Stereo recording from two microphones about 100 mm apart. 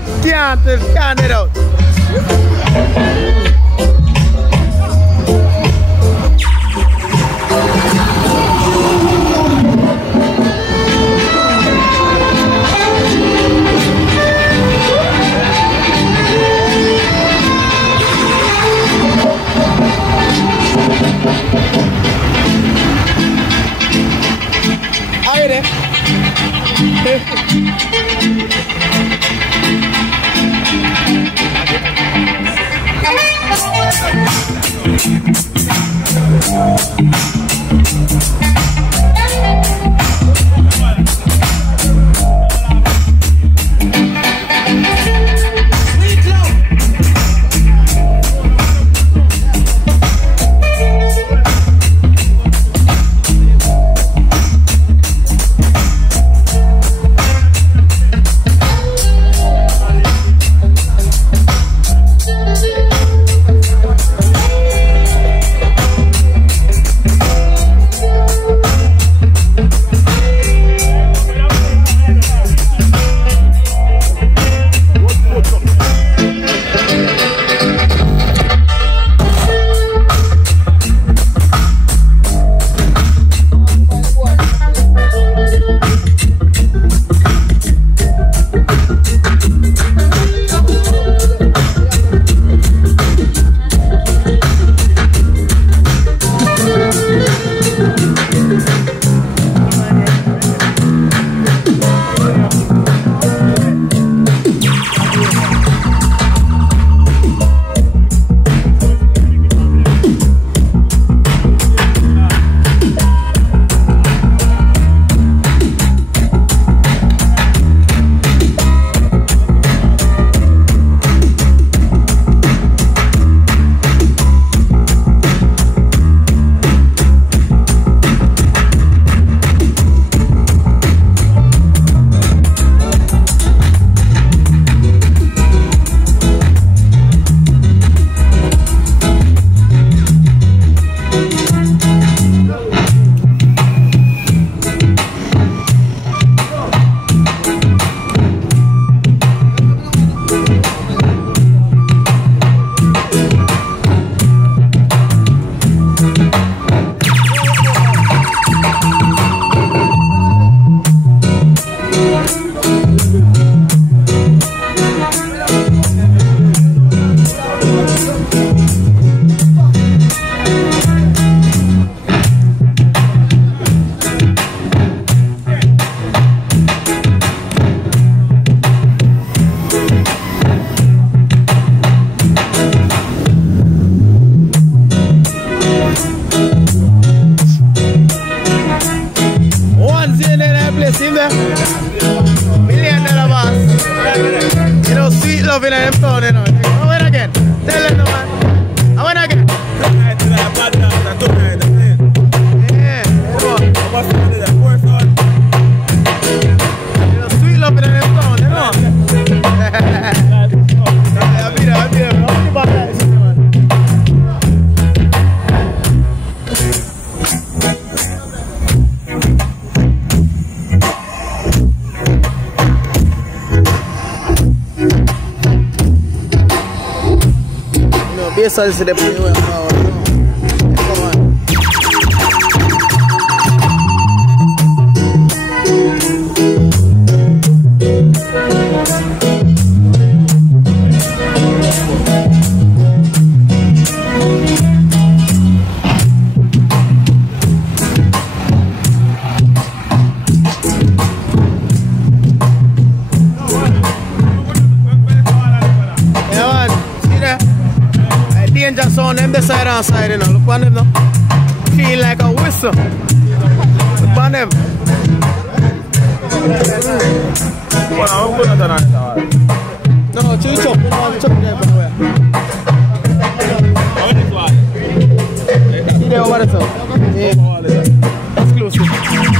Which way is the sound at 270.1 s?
55° left (ahead or behind).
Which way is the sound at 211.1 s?
Centre (ahead or behind).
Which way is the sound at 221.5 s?
30° right (ahead or behind).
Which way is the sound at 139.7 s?
5° left (ahead or behind).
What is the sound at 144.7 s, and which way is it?
Music, 5° left (ahead or behind).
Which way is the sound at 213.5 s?
5° right (ahead or behind).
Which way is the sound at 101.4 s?
5° left (ahead or behind).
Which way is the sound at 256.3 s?
40° right (ahead or behind).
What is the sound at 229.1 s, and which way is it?
Music, 40° right (ahead or behind).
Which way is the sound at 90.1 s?
5° right (ahead or behind).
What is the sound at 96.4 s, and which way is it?
Music, 5° right (ahead or behind).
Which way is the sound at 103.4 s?
25° right (ahead or behind).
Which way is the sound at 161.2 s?
10° left (ahead or behind).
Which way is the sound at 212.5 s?
20° right (ahead or behind).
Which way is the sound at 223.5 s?
40° right (ahead or behind).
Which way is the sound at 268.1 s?
20° left (ahead or behind).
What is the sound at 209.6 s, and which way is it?
Music, 5° right (ahead or behind).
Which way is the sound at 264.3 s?
5° right (ahead or behind).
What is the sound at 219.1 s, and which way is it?
Music, 25° right (ahead or behind).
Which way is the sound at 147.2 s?
5° left (ahead or behind).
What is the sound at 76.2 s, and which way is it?
Music, 45° right (ahead or behind).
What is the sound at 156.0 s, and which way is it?
Music, 5° left (ahead or behind).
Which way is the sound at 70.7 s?
40° right (ahead or behind).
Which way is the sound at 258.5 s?
15° right (ahead or behind).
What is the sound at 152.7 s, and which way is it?
Music, 10° right (ahead or behind).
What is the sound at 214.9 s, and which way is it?
Music, 10° left (ahead or behind).